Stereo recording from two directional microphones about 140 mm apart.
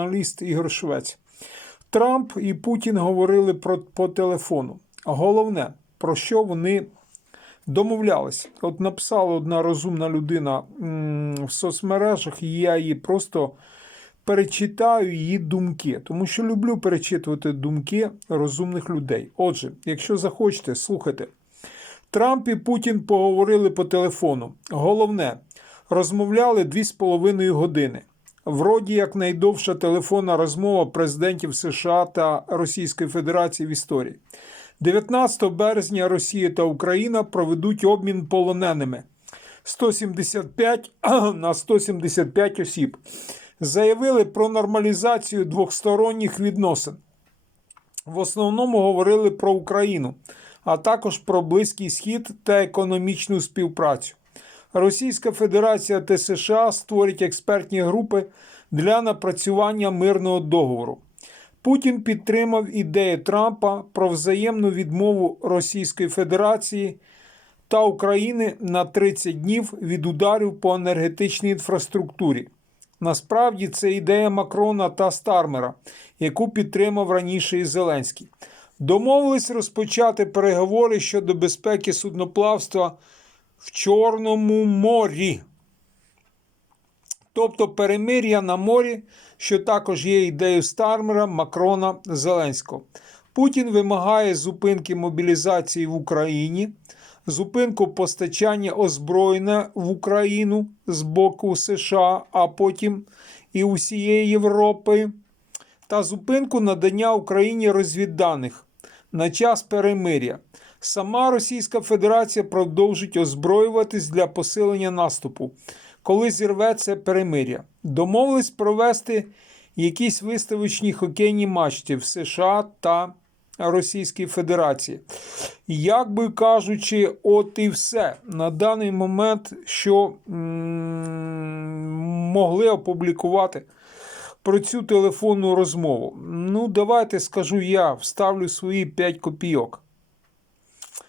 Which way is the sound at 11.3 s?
15° right (ahead or behind).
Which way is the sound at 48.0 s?
15° right (ahead or behind).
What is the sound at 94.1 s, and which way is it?
Speech, 5° right (ahead or behind).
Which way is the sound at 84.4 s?
15° right (ahead or behind).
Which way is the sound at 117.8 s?
10° right (ahead or behind).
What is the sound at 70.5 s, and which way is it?
Speech, 15° right (ahead or behind).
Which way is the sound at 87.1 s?
10° right (ahead or behind).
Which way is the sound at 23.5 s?
15° right (ahead or behind).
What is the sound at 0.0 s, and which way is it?
Speech, 15° right (ahead or behind).